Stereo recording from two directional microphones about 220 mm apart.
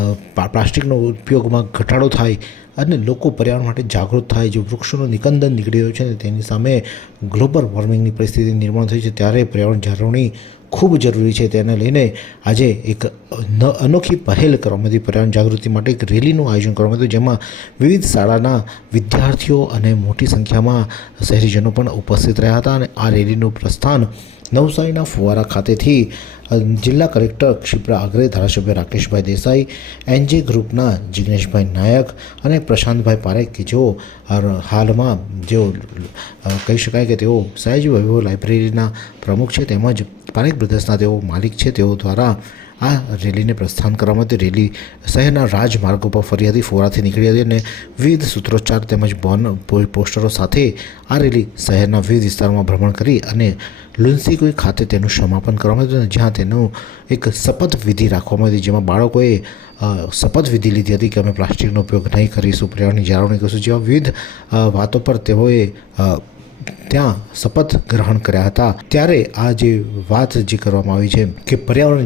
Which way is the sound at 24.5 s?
30° left (ahead or behind).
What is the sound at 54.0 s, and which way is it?
Speech, 40° left (ahead or behind).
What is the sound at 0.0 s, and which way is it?
A man's voice, 40° left (ahead or behind).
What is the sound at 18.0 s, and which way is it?
Speech, 40° left (ahead or behind).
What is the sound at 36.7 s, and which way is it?
Speech, 40° left (ahead or behind).